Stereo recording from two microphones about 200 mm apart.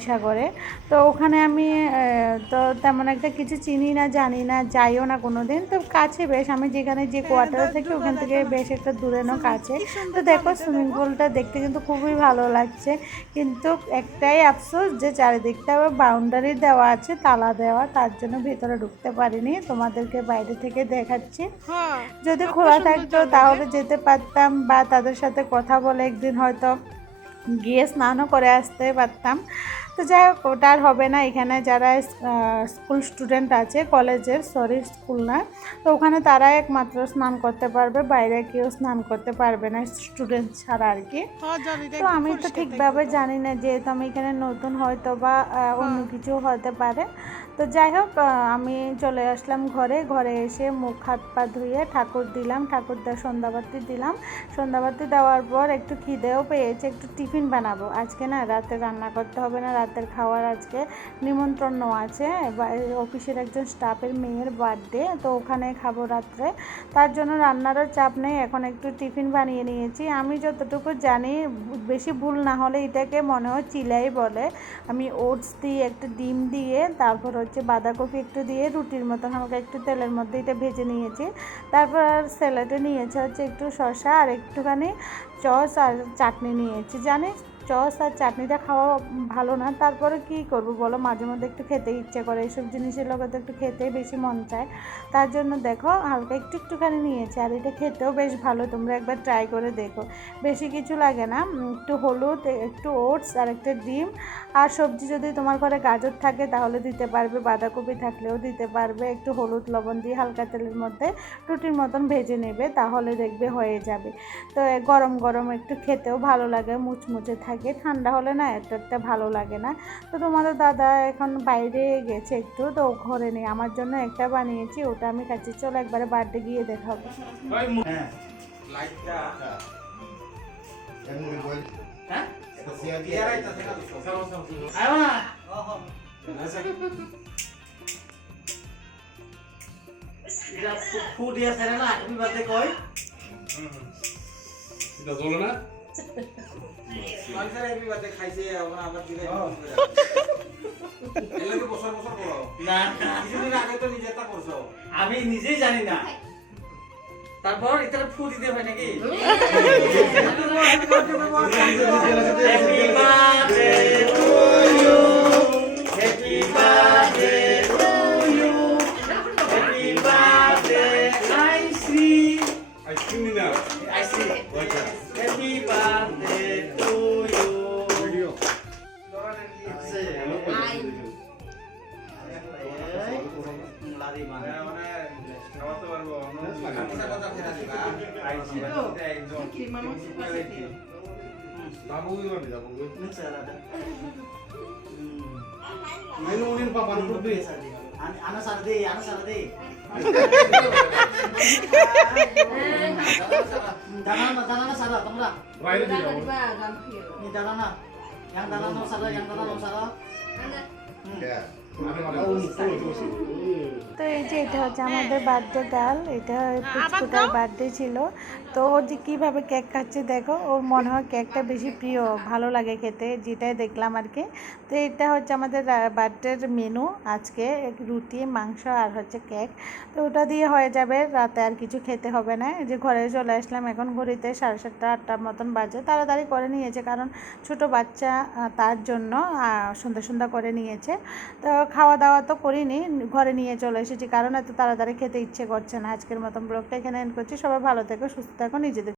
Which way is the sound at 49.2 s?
5° right (ahead or behind).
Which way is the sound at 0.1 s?
Centre (ahead or behind).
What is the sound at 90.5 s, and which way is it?
Speech, centre (ahead or behind).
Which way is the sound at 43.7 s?
5° right (ahead or behind).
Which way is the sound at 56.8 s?
5° left (ahead or behind).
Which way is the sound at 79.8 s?
Centre (ahead or behind).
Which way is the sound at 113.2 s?
Centre (ahead or behind).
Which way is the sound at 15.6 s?
Centre (ahead or behind).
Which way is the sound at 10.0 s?
Centre (ahead or behind).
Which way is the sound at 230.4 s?
5° right (ahead or behind).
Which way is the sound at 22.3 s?
10° left (ahead or behind).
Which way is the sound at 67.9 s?
5° right (ahead or behind).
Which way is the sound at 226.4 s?
5° left (ahead or behind).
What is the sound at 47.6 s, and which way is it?
A woman's voice, 5° right (ahead or behind).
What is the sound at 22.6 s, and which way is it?
A woman's voice, centre (ahead or behind).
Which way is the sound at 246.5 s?
Centre (ahead or behind).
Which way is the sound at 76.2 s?
Centre (ahead or behind).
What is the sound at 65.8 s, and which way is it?
A woman's voice, 5° right (ahead or behind).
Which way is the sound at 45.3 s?
5° right (ahead or behind).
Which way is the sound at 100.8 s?
5° right (ahead or behind).